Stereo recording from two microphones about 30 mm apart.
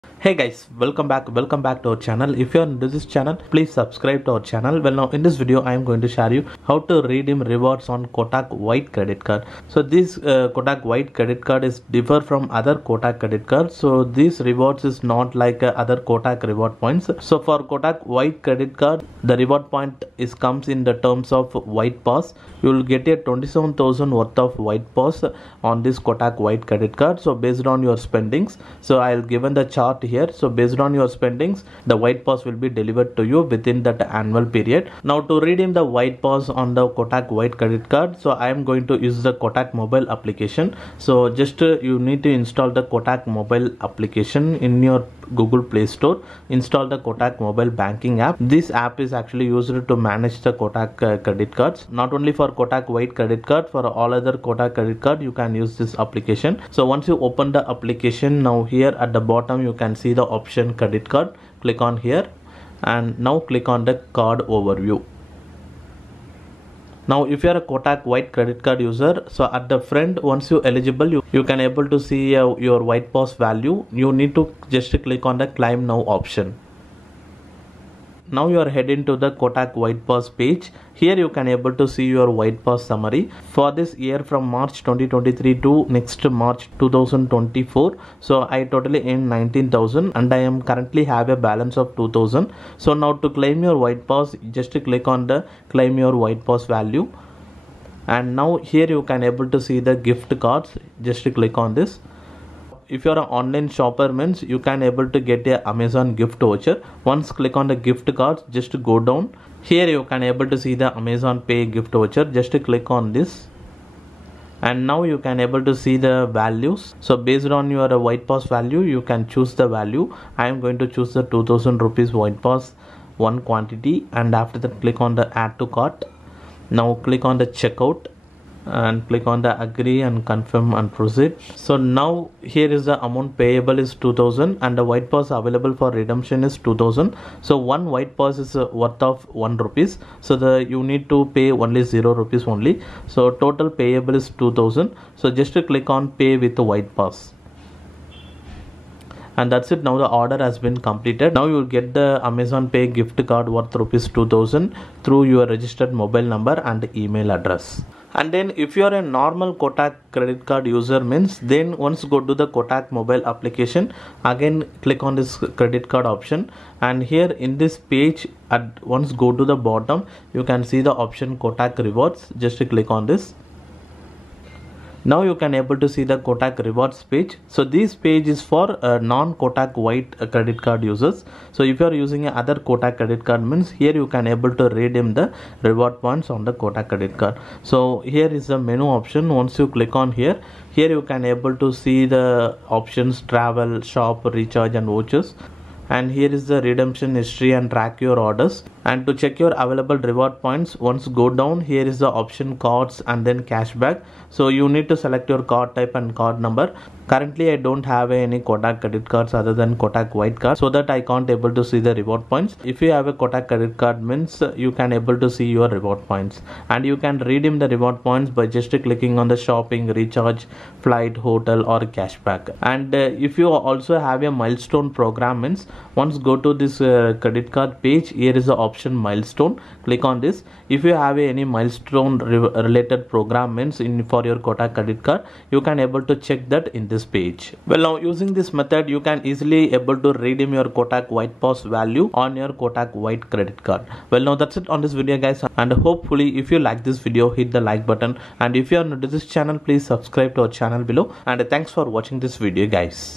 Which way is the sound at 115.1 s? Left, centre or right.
Centre.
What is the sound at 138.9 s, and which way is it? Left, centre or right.
Speech, centre.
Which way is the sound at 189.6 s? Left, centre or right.
Centre.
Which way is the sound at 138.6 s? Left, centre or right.
Centre.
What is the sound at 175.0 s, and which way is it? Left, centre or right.
Speech, centre.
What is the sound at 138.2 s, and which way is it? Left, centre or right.
Speech, centre.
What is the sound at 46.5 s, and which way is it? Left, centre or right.
Speech, centre.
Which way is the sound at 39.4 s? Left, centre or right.
Centre.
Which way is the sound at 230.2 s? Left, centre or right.
Centre.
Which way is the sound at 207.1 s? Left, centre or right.
Centre.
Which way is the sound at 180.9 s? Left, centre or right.
Left.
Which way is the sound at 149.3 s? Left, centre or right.
Centre.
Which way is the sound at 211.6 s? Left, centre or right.
Centre.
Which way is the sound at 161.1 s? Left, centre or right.
Left.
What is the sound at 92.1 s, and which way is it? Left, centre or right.
Speech, centre.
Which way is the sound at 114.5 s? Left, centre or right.
Centre.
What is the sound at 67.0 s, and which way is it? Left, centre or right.
Speech, centre.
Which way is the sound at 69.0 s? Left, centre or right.
Centre.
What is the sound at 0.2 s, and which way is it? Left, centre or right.
Speech, centre.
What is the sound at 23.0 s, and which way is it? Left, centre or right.
Speech, centre.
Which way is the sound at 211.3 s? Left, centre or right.
Centre.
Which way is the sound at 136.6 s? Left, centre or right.
Centre.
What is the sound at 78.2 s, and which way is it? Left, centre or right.
Speech, centre.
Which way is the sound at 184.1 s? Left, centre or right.
Centre.